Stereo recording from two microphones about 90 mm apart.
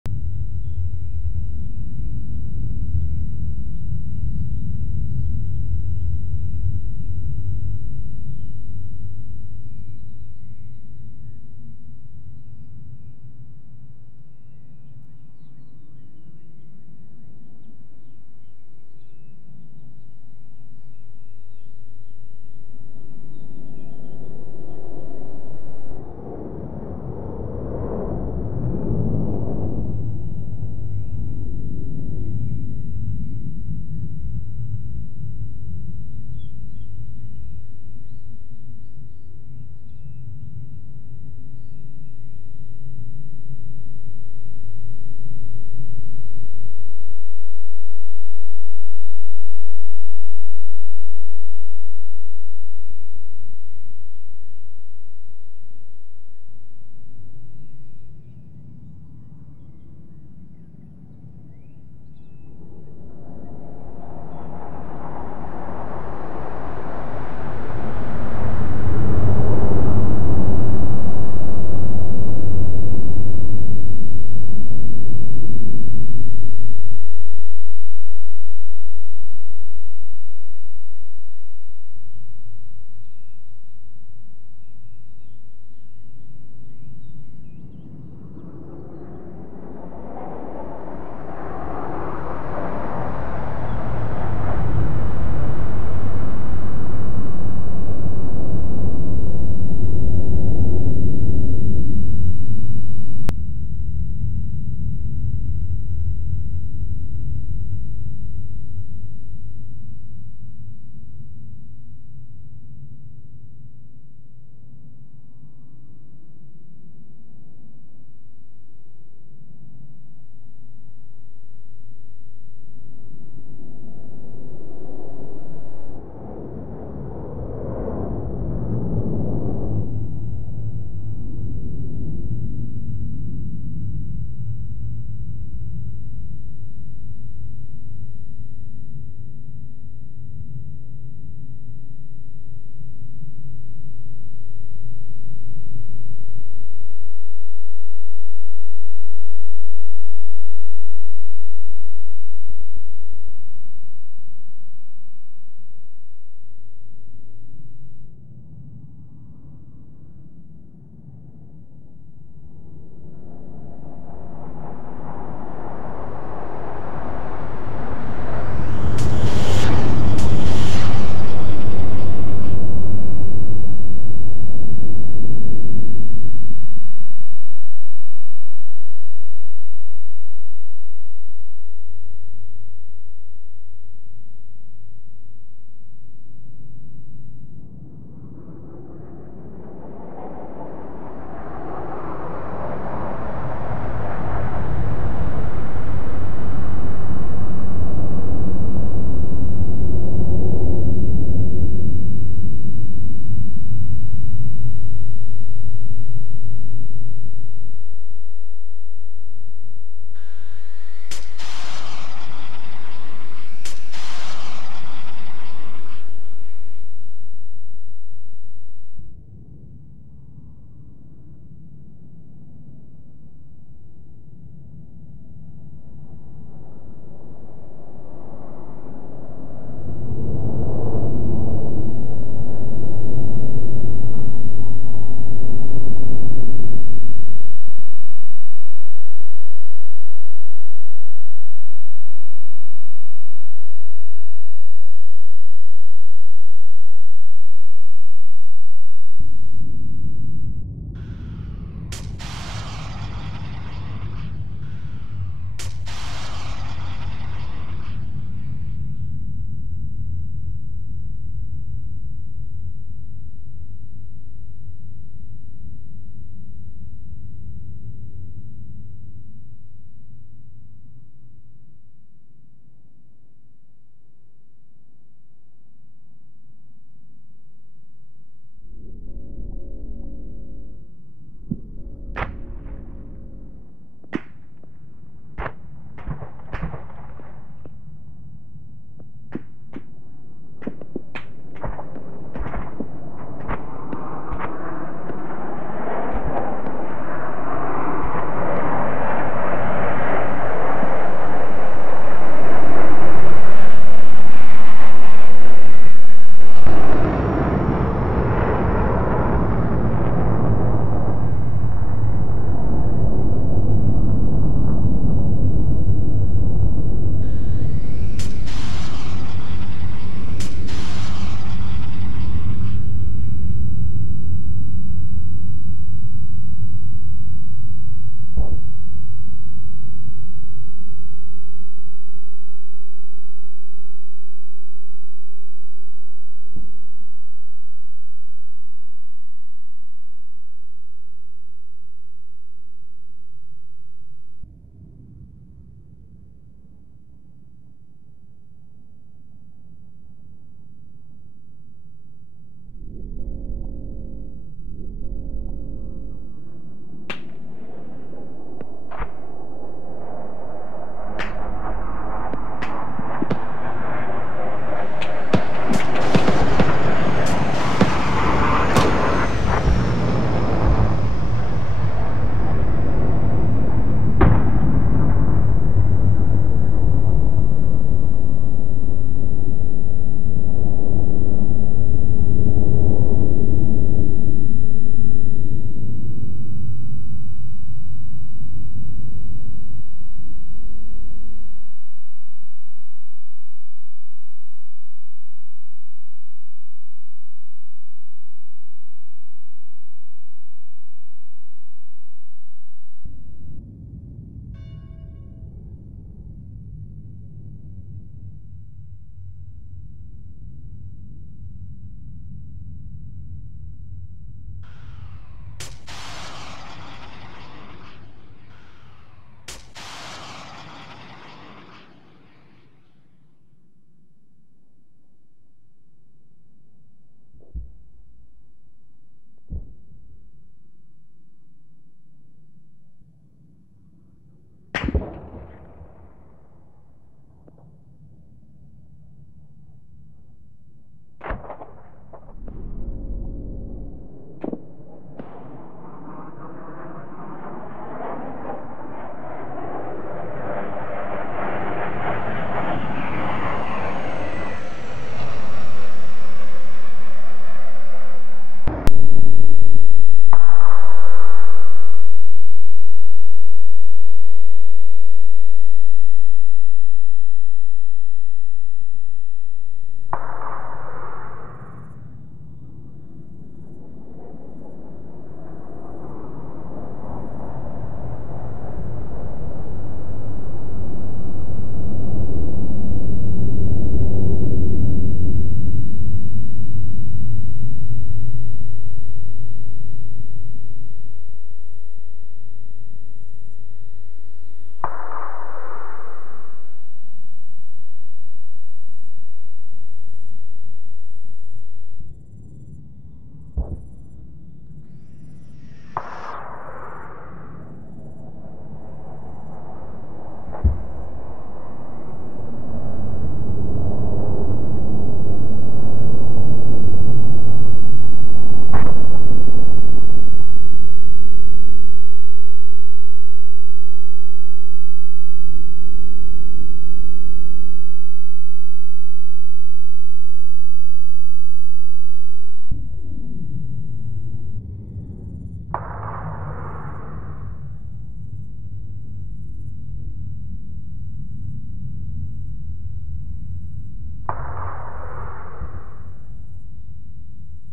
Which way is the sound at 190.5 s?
Centre (ahead or behind).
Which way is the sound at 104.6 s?
Centre (ahead or behind).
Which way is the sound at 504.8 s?
Centre (ahead or behind).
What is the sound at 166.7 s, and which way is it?
Vehicle, centre (ahead or behind).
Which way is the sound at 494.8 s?
Centre (ahead or behind).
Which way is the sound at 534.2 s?
Centre (ahead or behind).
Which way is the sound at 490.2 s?
15° left (ahead or behind).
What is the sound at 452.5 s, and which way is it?
Vehicle, centre (ahead or behind).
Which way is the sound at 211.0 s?
Centre (ahead or behind).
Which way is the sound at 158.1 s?
Centre (ahead or behind).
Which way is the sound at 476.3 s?
Centre (ahead or behind).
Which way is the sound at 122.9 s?
Centre (ahead or behind).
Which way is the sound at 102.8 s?
Centre (ahead or behind).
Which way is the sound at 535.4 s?
5° left (ahead or behind).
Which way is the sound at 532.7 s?
Centre (ahead or behind).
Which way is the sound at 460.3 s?
Centre (ahead or behind).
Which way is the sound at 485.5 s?
10° right (ahead or behind).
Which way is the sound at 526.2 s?
Centre (ahead or behind).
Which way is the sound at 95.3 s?
Centre (ahead or behind).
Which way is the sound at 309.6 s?
Centre (ahead or behind).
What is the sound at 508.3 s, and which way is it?
Vehicle, centre (ahead or behind).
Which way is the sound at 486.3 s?
Centre (ahead or behind).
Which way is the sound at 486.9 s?
10° right (ahead or behind).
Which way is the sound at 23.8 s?
Centre (ahead or behind).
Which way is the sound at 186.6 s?
Centre (ahead or behind).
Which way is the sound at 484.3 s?
10° right (ahead or behind).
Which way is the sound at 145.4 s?
Centre (ahead or behind).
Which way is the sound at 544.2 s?
Centre (ahead or behind).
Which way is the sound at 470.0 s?
Centre (ahead or behind).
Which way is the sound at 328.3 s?
Centre (ahead or behind).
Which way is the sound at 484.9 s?
Centre (ahead or behind).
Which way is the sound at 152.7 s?
Centre (ahead or behind).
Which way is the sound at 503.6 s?
Centre (ahead or behind).